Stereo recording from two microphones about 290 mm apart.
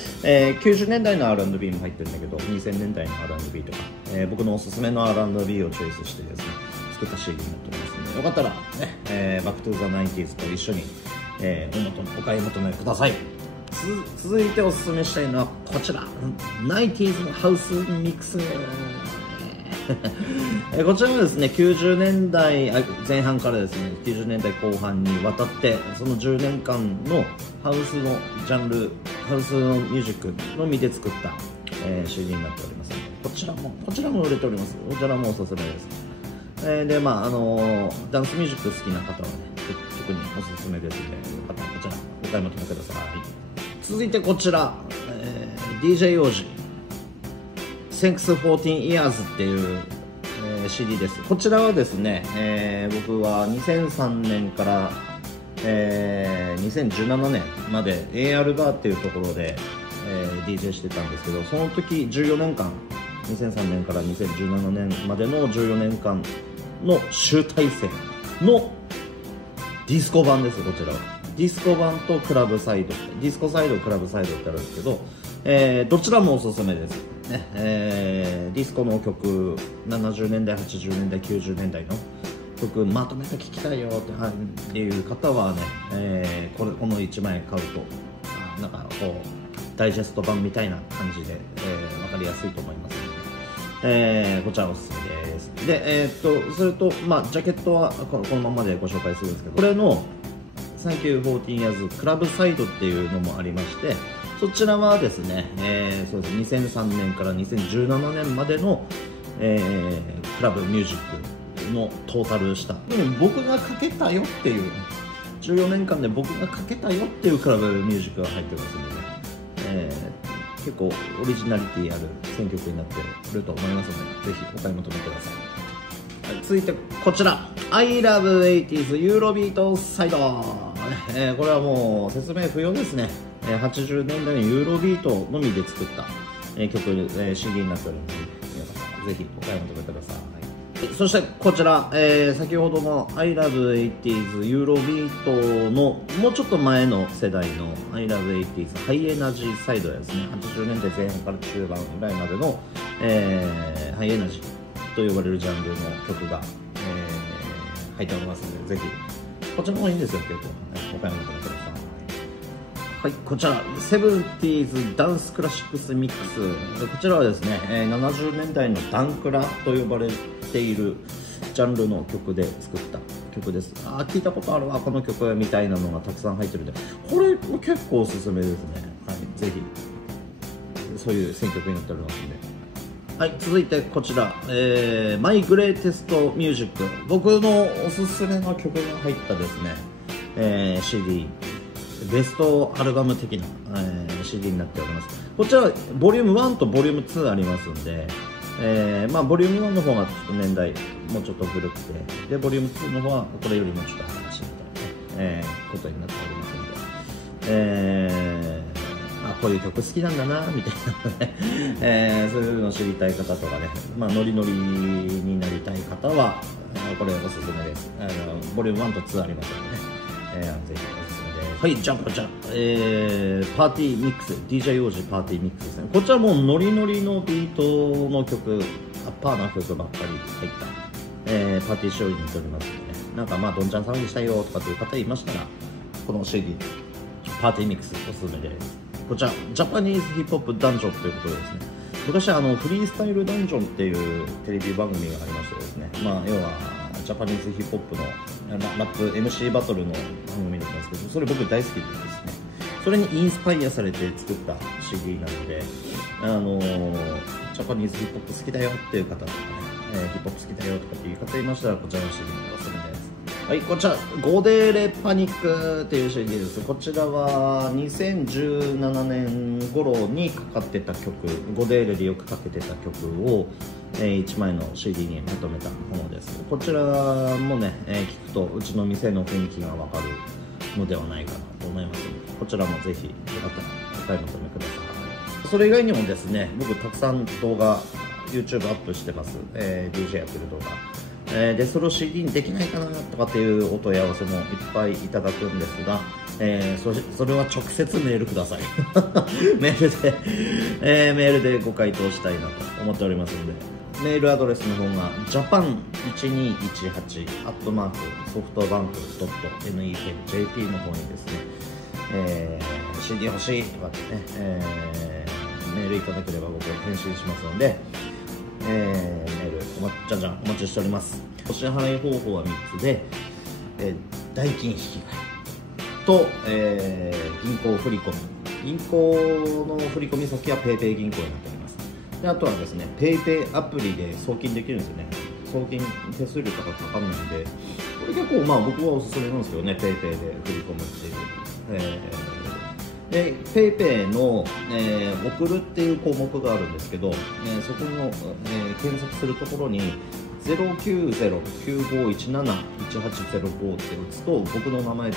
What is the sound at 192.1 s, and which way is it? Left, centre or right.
A man's voice, centre.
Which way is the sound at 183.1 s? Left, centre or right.
Centre.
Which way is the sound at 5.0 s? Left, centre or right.
Centre.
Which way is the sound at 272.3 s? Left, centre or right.
Centre.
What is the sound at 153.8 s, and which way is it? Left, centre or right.
Speech, centre.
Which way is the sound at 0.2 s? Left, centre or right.
Centre.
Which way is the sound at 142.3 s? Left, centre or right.
Centre.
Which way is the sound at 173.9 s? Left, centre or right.
Centre.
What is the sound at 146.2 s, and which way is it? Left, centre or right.
Speech, centre.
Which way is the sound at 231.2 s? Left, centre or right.
Centre.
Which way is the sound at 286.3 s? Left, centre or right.
Centre.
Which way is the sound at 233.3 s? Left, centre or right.
Centre.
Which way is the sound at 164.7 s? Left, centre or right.
Centre.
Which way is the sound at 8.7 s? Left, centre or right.
Centre.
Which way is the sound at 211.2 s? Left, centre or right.
Centre.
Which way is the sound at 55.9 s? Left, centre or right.
Centre.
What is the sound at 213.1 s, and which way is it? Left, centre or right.
Music, centre.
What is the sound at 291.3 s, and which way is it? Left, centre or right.
Speech, centre.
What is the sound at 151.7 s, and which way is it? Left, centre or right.
Speech, centre.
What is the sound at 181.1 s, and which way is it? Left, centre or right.
Speech, centre.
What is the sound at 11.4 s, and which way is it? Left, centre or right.
Speech, centre.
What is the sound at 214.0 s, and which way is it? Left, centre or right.
Speech, centre.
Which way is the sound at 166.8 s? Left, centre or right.
Centre.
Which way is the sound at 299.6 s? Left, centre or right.
Centre.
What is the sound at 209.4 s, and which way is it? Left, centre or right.
A man's voice, centre.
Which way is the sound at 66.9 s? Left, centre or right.
Centre.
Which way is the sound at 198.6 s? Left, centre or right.
Centre.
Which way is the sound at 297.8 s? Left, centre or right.
Centre.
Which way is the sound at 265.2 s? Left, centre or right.
Centre.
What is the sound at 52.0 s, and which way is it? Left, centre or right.
Speech, centre.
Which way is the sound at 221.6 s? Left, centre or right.
Centre.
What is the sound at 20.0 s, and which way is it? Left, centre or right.
Speech, centre.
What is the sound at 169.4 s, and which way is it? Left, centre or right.
Speech, centre.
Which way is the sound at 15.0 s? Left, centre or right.
Centre.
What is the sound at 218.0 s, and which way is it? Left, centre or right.
Speech, centre.